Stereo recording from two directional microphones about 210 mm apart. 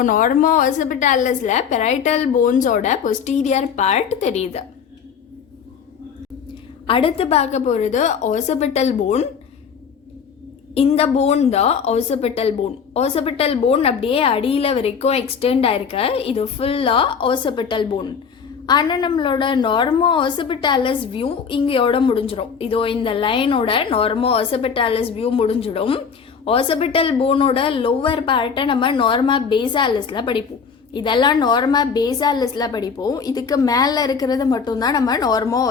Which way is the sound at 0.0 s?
40° left (ahead or behind).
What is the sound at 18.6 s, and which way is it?
A woman's voice, 20° left (ahead or behind).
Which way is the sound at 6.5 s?
25° left (ahead or behind).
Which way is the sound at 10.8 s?
30° left (ahead or behind).